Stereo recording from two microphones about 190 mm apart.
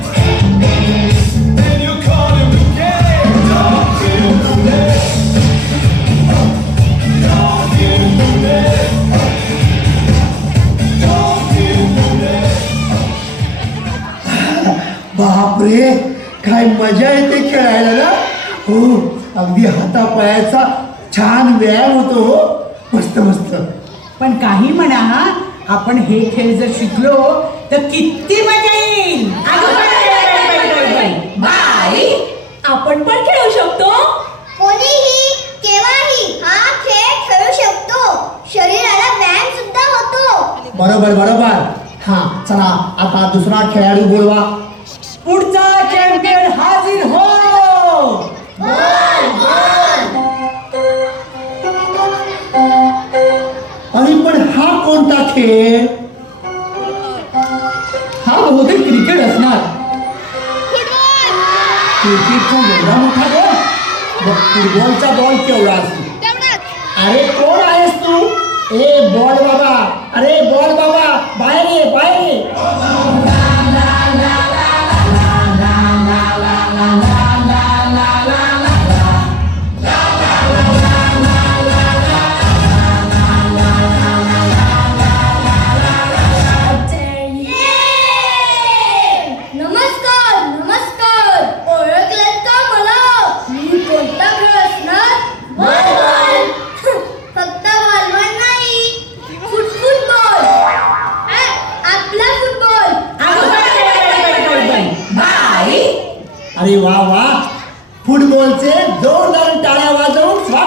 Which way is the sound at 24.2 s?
60° right (ahead or behind).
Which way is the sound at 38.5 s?
65° right (ahead or behind).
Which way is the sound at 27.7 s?
65° right (ahead or behind).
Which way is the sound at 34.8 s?
65° right (ahead or behind).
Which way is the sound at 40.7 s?
65° right (ahead or behind).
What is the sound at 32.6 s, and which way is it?
A woman's voice, 65° right (ahead or behind).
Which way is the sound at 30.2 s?
65° right (ahead or behind).